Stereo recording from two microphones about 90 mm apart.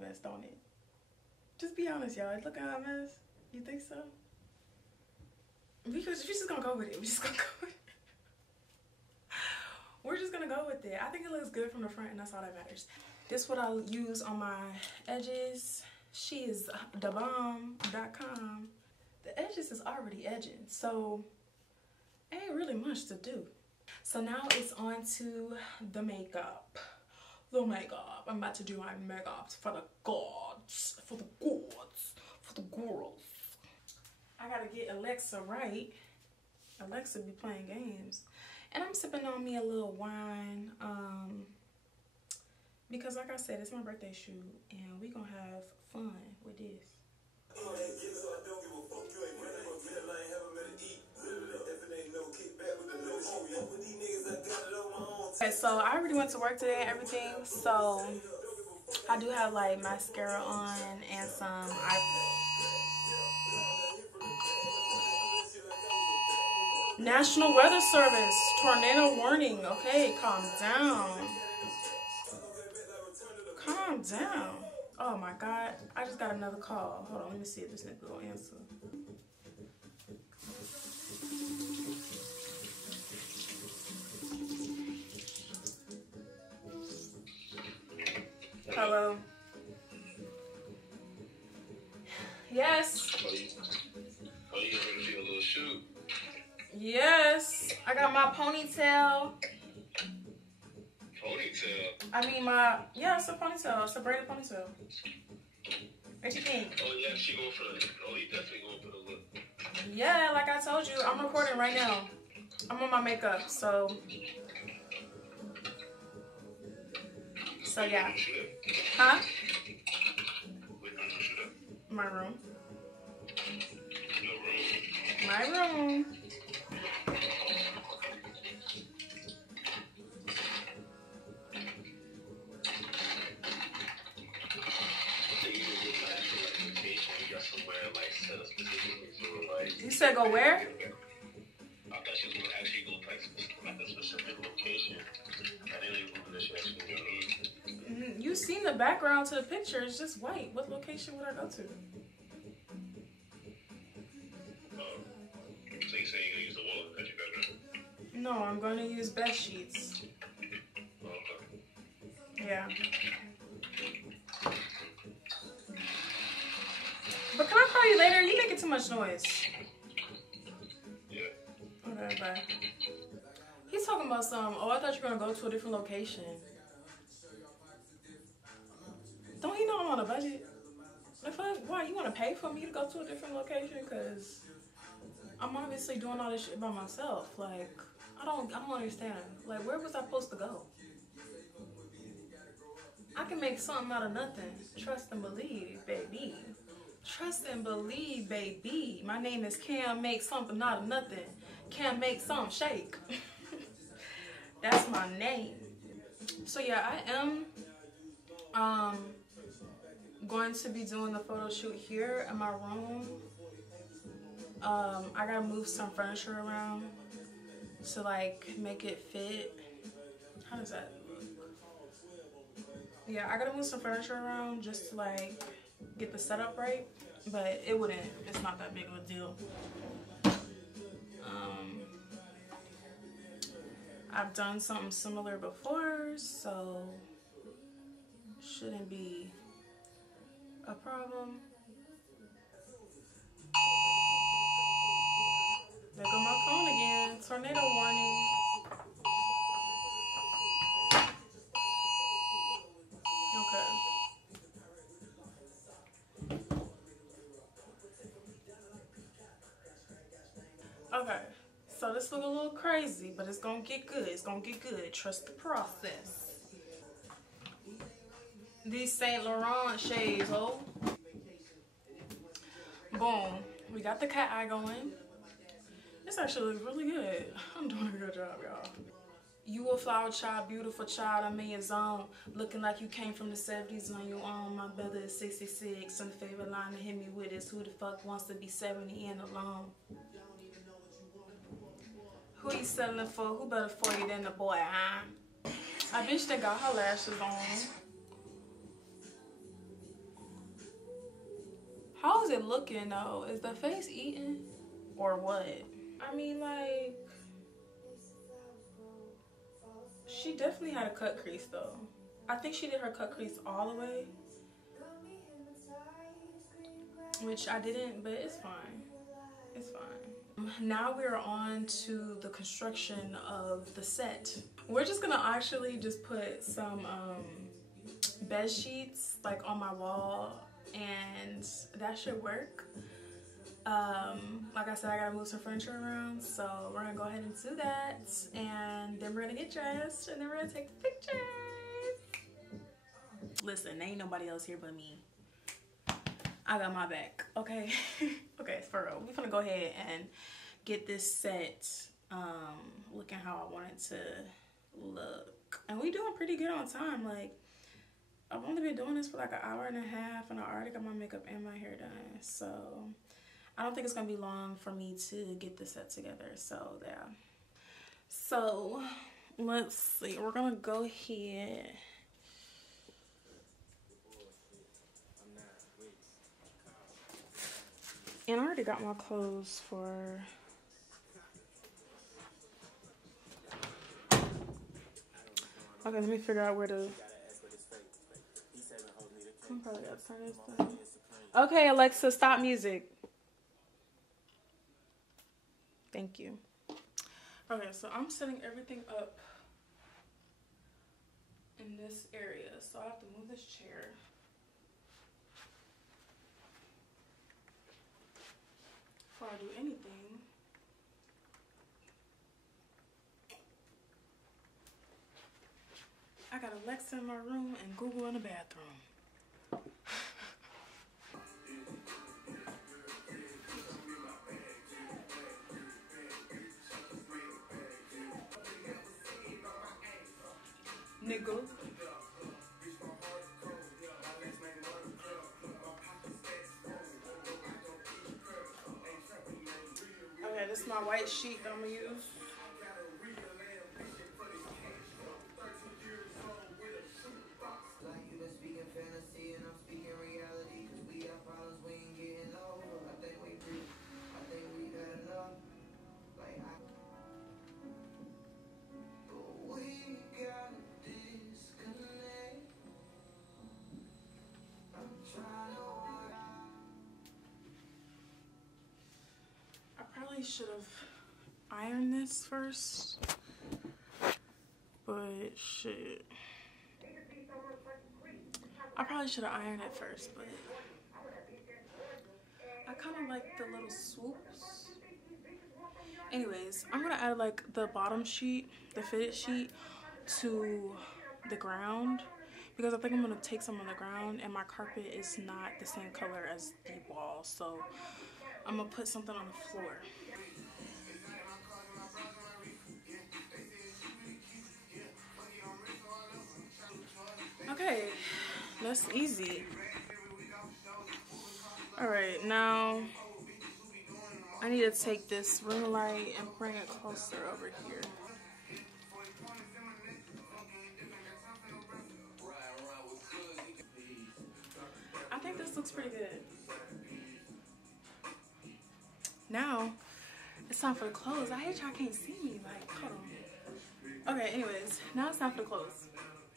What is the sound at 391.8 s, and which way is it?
Speech, 15° right (ahead or behind).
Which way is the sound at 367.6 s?
Centre (ahead or behind).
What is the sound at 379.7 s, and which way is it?
Speech, 10° left (ahead or behind).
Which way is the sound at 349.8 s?
5° right (ahead or behind).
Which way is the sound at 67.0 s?
Centre (ahead or behind).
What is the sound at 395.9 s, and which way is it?
Speech, 5° right (ahead or behind).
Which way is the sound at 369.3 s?
20° right (ahead or behind).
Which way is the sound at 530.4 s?
10° right (ahead or behind).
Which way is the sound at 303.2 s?
Centre (ahead or behind).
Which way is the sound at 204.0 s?
Centre (ahead or behind).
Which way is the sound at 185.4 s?
5° left (ahead or behind).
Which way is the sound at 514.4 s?
10° left (ahead or behind).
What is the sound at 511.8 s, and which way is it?
Speech, 20° right (ahead or behind).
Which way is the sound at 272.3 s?
5° right (ahead or behind).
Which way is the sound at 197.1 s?
Centre (ahead or behind).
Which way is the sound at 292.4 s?
Centre (ahead or behind).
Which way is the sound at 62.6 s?
40° left (ahead or behind).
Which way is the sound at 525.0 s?
10° right (ahead or behind).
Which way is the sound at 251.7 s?
10° right (ahead or behind).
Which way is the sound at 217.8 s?
5° left (ahead or behind).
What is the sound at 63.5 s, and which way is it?
Alarm, 40° left (ahead or behind).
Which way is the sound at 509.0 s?
20° left (ahead or behind).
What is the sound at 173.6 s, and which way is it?
A woman's voice, centre (ahead or behind).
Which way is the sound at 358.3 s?
Centre (ahead or behind).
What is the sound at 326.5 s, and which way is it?
Speech, 5° left (ahead or behind).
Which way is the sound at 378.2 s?
20° right (ahead or behind).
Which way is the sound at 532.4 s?
5° right (ahead or behind).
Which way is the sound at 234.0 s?
5° left (ahead or behind).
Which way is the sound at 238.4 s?
Centre (ahead or behind).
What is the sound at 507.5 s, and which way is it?
Chuckle, centre (ahead or behind).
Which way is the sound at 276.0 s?
Centre (ahead or behind).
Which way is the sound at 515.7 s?
25° right (ahead or behind).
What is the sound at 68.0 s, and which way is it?
Speech, 20° right (ahead or behind).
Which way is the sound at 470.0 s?
5° left (ahead or behind).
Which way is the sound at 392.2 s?
Centre (ahead or behind).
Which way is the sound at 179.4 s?
Centre (ahead or behind).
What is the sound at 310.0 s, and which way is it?
Speech, 5° right (ahead or behind).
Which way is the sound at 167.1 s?
5° right (ahead or behind).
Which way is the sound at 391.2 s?
40° right (ahead or behind).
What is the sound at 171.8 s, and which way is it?
Music, centre (ahead or behind).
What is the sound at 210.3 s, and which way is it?
Speech, 5° left (ahead or behind).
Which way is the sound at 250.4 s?
15° right (ahead or behind).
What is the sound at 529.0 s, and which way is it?
Tick-tock, 5° right (ahead or behind).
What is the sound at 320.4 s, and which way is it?
Speech, centre (ahead or behind).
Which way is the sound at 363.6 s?
Centre (ahead or behind).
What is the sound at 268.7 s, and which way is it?
Speech, centre (ahead or behind).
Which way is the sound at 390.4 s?
25° right (ahead or behind).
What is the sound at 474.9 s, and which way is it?
Speech, 20° left (ahead or behind).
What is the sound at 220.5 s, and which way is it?
Speech, 5° left (ahead or behind).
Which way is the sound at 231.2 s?
10° left (ahead or behind).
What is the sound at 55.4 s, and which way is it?
A woman's voice, centre (ahead or behind).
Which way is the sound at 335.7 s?
15° left (ahead or behind).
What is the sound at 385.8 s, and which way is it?
Speech, 25° right (ahead or behind).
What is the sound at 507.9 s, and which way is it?
Music, centre (ahead or behind).